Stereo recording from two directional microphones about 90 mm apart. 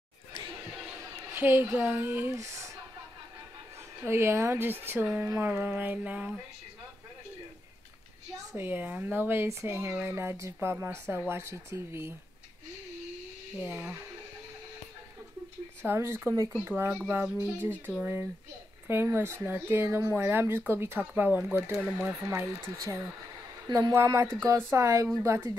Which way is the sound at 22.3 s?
35° right (ahead or behind).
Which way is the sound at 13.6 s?
20° right (ahead or behind).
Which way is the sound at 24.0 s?
30° right (ahead or behind).